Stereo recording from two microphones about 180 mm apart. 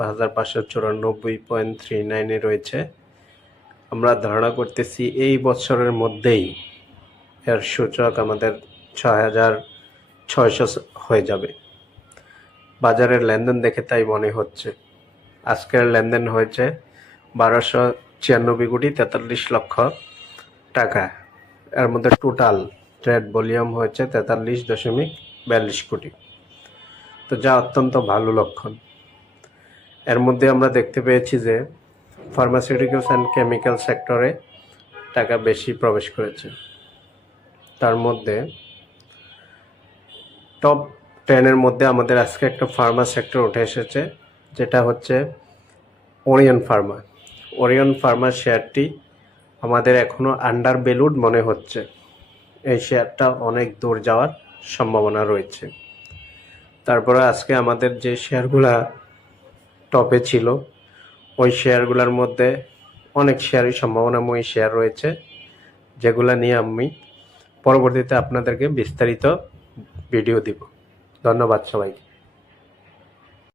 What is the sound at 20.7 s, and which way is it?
Speech, 5° left (ahead or behind).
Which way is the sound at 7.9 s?
15° left (ahead or behind).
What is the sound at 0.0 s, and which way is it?
A man's voice, 5° left (ahead or behind).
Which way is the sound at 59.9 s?
10° left (ahead or behind).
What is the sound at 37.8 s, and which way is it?
Speech, 20° left (ahead or behind).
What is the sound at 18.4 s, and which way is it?
Speech, centre (ahead or behind).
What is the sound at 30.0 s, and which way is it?
Speech, 15° left (ahead or behind).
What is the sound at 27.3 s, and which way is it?
Speech, 10° left (ahead or behind).